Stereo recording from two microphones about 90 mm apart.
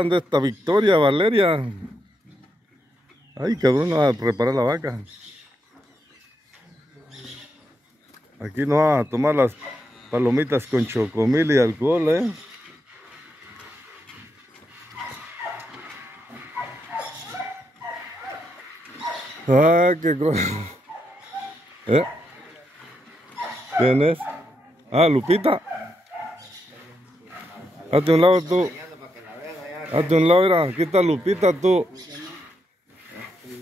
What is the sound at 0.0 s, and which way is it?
Speech, 65° right (ahead or behind).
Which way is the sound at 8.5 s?
30° right (ahead or behind).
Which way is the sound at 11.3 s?
30° right (ahead or behind).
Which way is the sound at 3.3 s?
45° right (ahead or behind).